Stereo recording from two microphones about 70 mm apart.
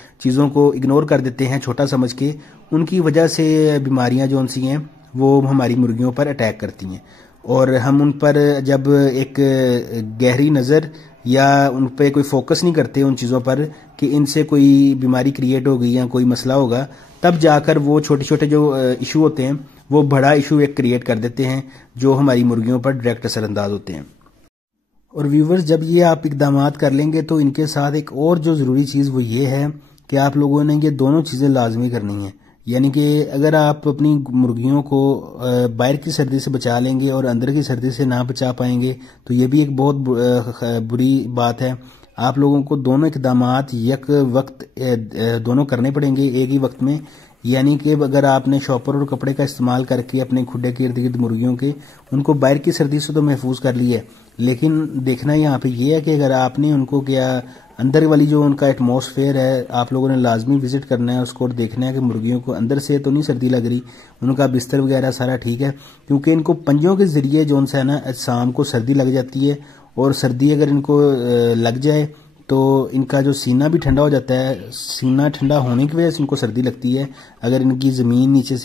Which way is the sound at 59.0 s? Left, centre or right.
Left.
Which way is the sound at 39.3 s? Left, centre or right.
Left.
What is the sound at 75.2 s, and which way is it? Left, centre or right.
Speech, left.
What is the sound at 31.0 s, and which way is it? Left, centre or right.
A man's voice, left.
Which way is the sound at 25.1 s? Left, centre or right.
Left.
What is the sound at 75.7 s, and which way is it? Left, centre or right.
Speech, left.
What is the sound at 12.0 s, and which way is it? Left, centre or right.
Speech, left.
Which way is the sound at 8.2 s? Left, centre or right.
Left.